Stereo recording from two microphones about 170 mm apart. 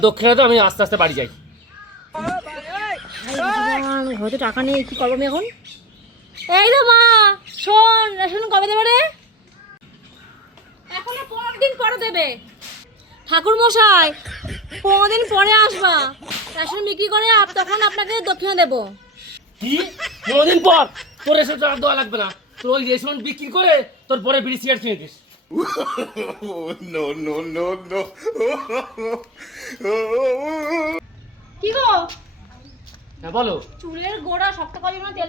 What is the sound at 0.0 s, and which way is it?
Speech, 30° right (ahead or behind).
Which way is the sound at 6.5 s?
25° right (ahead or behind).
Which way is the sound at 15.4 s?
20° right (ahead or behind).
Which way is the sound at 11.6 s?
25° right (ahead or behind).